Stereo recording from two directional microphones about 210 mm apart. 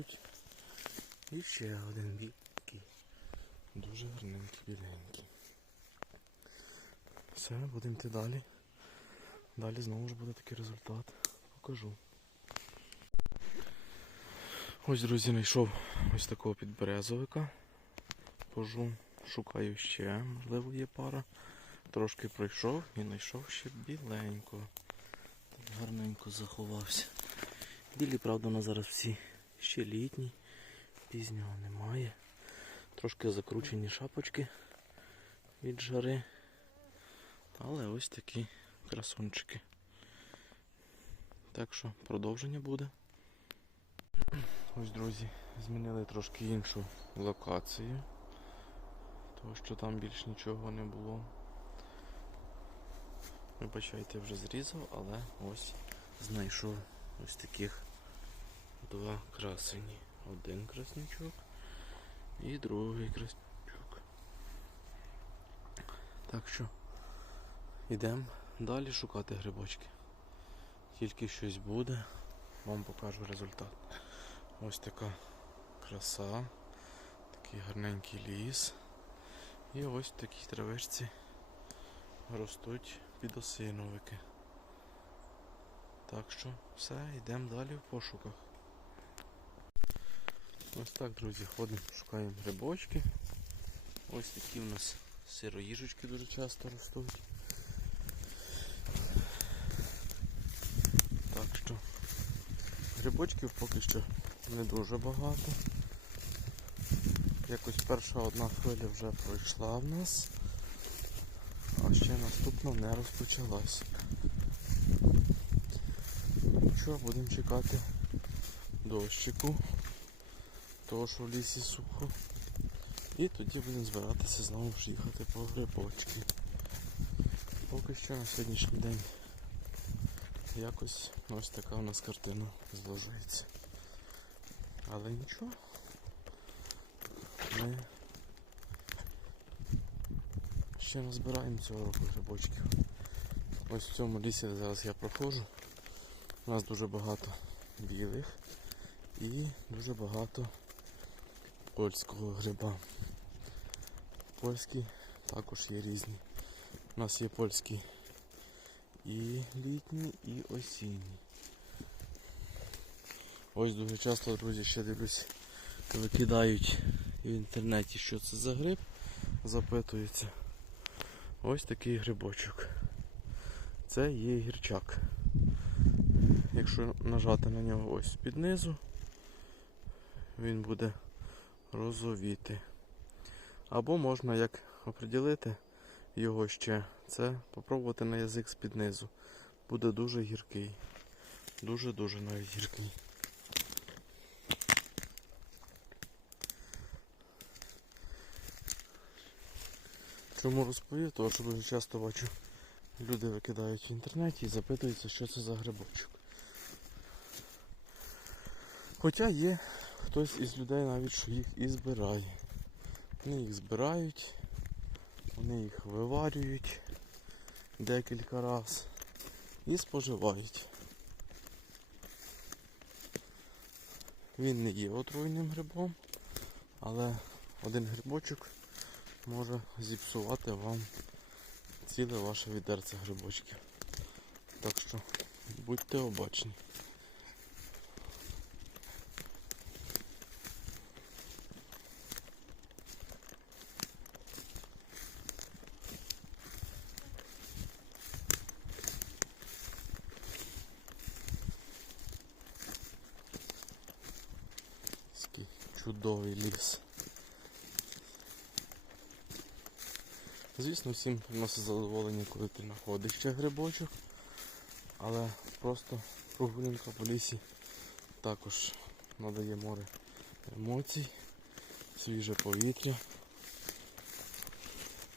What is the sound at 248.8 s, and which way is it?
Horse, 50° left (ahead or behind).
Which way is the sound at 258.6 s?
50° left (ahead or behind).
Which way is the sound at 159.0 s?
20° right (ahead or behind).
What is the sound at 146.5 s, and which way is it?
Speech, 20° right (ahead or behind).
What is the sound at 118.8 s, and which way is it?
Speech, 25° right (ahead or behind).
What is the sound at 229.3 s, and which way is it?
Speech, 15° right (ahead or behind).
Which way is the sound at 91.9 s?
10° right (ahead or behind).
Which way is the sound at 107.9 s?
15° right (ahead or behind).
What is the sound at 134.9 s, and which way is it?
Speech, 15° right (ahead or behind).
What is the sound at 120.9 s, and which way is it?
Speech, 20° right (ahead or behind).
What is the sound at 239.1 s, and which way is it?
Walk, 55° left (ahead or behind).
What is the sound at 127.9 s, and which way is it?
Speech, 15° right (ahead or behind).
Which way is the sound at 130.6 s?
20° right (ahead or behind).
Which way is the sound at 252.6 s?
50° left (ahead or behind).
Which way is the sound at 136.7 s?
50° left (ahead or behind).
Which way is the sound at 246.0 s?
55° left (ahead or behind).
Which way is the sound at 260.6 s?
25° right (ahead or behind).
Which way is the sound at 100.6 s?
50° left (ahead or behind).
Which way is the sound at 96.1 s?
20° right (ahead or behind).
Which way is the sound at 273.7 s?
55° left (ahead or behind).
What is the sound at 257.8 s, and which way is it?
Crumpling, 50° left (ahead or behind).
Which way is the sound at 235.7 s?
20° right (ahead or behind).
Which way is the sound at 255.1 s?
20° right (ahead or behind).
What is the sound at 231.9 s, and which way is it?
Speech, 20° right (ahead or behind).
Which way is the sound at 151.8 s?
25° right (ahead or behind).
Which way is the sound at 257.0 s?
55° left (ahead or behind).